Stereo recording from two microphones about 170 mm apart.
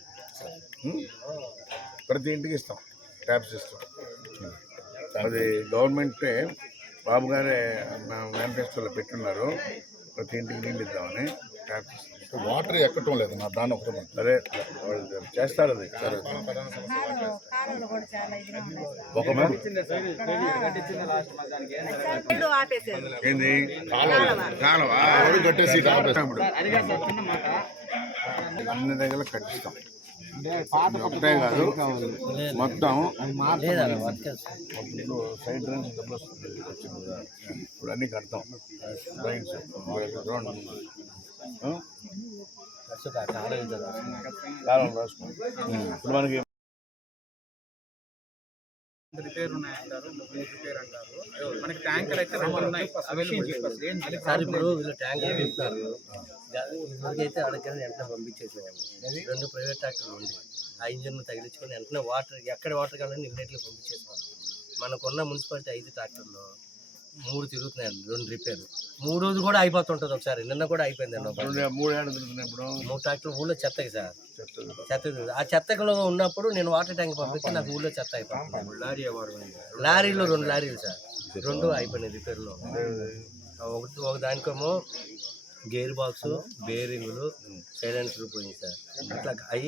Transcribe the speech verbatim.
ప్రతి ఇంటికి ఇస్తాం ట్యాప్ సిస్టమ్. అది గవర్నమెంటే బాబు గారే మేనిఫెస్టోలో పెట్టున్నారు, ప్రతి ఇంటికి నీళ్ళు ఇద్దామని. ట్యాప్ సిస్టమ్ వాటర్ ఎక్కటం లేదు నా దాని ఒకటి సరే వాళ్ళు చేస్తారు. అది సరే ఒక ఏంది కాలువ కట్టేసి అన్ని దగ్గర కట్టిస్తాం. ఒకటే కాదు మొత్తం సైడ్ డ్రైన్స్ డబ్బులు వస్తుంది వచ్చింది ఇప్పుడు అన్నీ కడతాం. డ్రైన్స్ కాలం రాసుకుంటాం. ఇప్పుడు మనకి రిపేర్ ఉన్నాయంటారు, మూడు రిపేర్ అంటారు. మనకి ట్యాంకర్ అయితే రెండు ఉన్నాయి అవైలబుల్. సార్ ఇప్పుడు వీళ్ళు ట్యాంకర్ చెప్తారు, ఇదివరకైతే అడగని వెంటనే పంపించేసేవాళ్ళు. రెండు ప్రైవేట్ ట్రాక్టర్లు ఉంది, ఆ ఇంజిన్ తగిలించుకొని వెంటనే వాటర్ ఎక్కడ వాటర్ కావాలని ఇమ్మీడియట్గా పంపించేసేవాళ్ళు. మనకున్న మున్సిపాలిటీ ఐదు ట్రాక్టర్లు మూడు తిరుగుతున్నాయండి, రెండు రిపేర్. మూడు రోజు కూడా అయిపోతుంటుంది. ఒకసారి నిన్న కూడా అయిపోయిందండి. మూడు ట్రాక్టర్లు ఊళ్ళో చెత్తకి సార్ చెత్త. ఆ చెత్తలో ఉన్నప్పుడు నేను వాటర్ ట్యాంక్ పంపిస్తే నాకు ఊళ్ళో చెత్త అయిపోతుంది. లారీ లారీలో రెండు లారీలు సార్, రెండు అయిపోయినాయి రిపేర్లో. ఒకటి ఒక దానికేమో గేర్ బాక్స్, బేరింగులు, సైలెన్సర్ పోయింది సార్. అట్లా అయ్యి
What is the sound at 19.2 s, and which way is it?
Speech, 60° left (ahead or behind).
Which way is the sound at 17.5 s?
50° left (ahead or behind).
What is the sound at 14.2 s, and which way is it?
Cricket, 15° right (ahead or behind).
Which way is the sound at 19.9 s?
40° left (ahead or behind).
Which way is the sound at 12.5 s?
45° left (ahead or behind).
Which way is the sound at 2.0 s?
10° right (ahead or behind).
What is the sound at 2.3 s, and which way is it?
Cricket, 15° right (ahead or behind).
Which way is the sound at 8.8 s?
10° right (ahead or behind).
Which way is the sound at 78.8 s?
10° left (ahead or behind).